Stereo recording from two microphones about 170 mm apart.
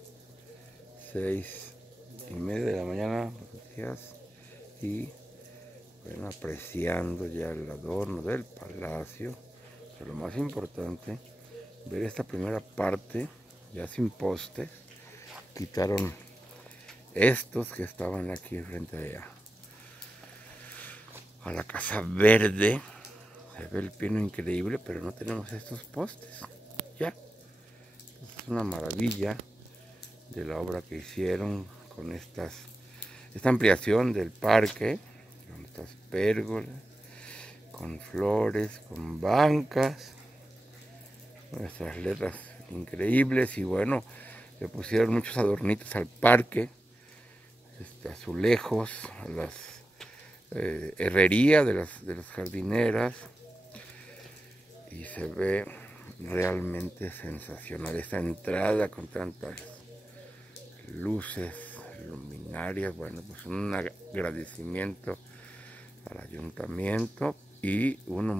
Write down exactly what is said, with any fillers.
seis y media de la mañana, buenos días, y bueno, apreciando ya el adorno del palacio. Pero lo más importante, ver esta primera parte ya sin postes. Quitaron estos que estaban aquí frente a, a la Casa Verde. Se ve el pino increíble, pero no tenemos estos postes ya. Es una maravilla de la obra que hicieron con estas esta ampliación del parque, con estas pérgolas, con flores, con bancas, nuestras letras increíbles. Y bueno, le pusieron muchos adornitos al parque, este, azulejos, a las eh, herrería de las, de las jardineras, y se ve realmente sensacional esta entrada con tantas luces, luminarias. Bueno, pues un agradecimiento al ayuntamiento y uno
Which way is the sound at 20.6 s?
10° left (ahead or behind).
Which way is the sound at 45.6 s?
10° left (ahead or behind).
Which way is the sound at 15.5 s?
20° left (ahead or behind).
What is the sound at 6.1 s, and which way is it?
Speech, 10° left (ahead or behind).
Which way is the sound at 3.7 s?
10° left (ahead or behind).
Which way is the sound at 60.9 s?
10° left (ahead or behind).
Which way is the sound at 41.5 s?
5° left (ahead or behind).